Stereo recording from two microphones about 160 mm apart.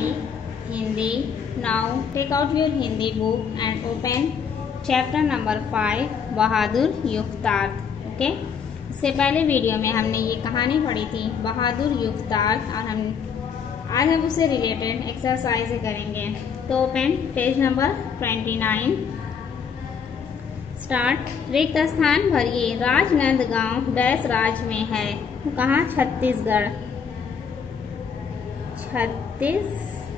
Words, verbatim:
Hindi. Now take out your Hindi book and open chapter number five Bahadur युगतार्थ. Okay, इससे पहले video में हमने ये कहानी पढ़ी थी बहादुर युगतार्थ और हम आज हम उससे रिलेटेड एक्सरसाइज करेंगे. तो open page number twenty nine. Start. रिक्त स्थान भरिए. राजनंदगांव डैश राज्य में है. कहाँ? छत्तीसगढ़. छत्तीसगढ़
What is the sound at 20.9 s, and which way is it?
A woman's voice, 10° right (ahead or behind).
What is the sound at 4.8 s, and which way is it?
A woman's voice, centre (ahead or behind).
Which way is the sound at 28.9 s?
10° right (ahead or behind).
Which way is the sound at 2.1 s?
20° left (ahead or behind).